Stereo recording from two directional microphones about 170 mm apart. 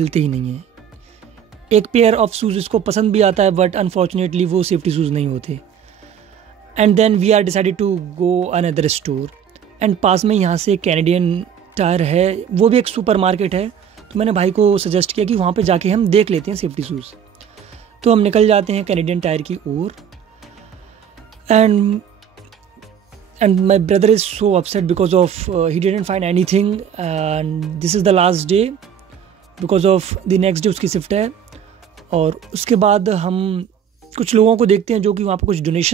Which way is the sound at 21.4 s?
40° right (ahead or behind).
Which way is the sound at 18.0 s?
35° right (ahead or behind).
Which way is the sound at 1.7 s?
40° right (ahead or behind).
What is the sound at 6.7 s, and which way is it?
Speech, 40° right (ahead or behind).